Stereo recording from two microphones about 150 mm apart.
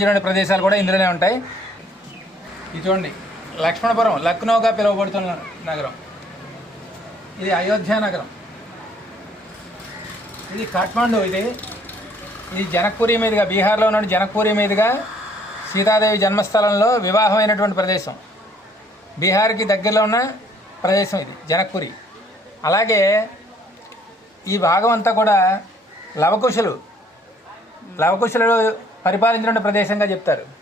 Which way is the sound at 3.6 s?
Centre (ahead or behind).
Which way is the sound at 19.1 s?
20° left (ahead or behind).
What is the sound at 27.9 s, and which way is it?
A man's voice, 15° left (ahead or behind).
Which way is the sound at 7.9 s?
5° left (ahead or behind).